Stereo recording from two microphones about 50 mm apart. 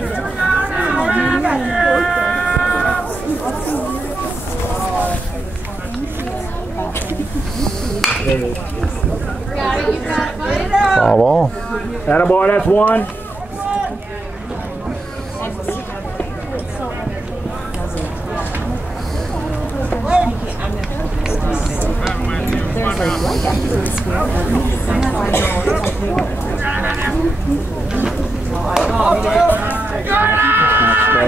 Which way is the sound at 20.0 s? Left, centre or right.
Centre.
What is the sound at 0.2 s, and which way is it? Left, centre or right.
Chatter, centre.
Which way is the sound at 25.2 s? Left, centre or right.
Left.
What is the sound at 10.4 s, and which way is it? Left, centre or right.
Chatter, centre.